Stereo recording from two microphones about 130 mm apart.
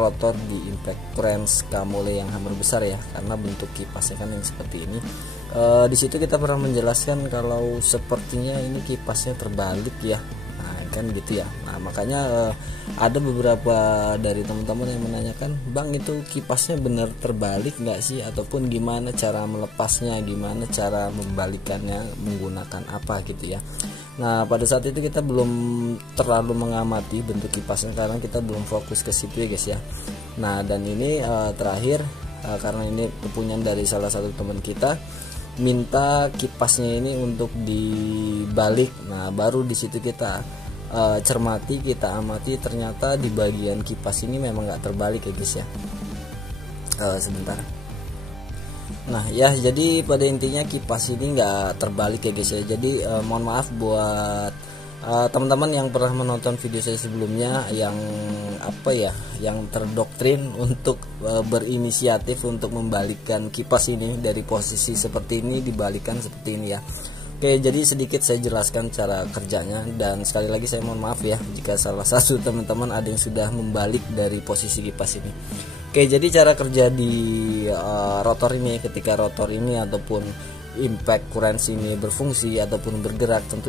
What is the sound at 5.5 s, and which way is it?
Speech, 35° left (ahead or behind).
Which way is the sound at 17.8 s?
45° left (ahead or behind).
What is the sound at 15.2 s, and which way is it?
Speech, 45° left (ahead or behind).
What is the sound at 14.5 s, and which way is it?
Speech, 30° left (ahead or behind).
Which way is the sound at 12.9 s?
50° left (ahead or behind).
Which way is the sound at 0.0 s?
30° left (ahead or behind).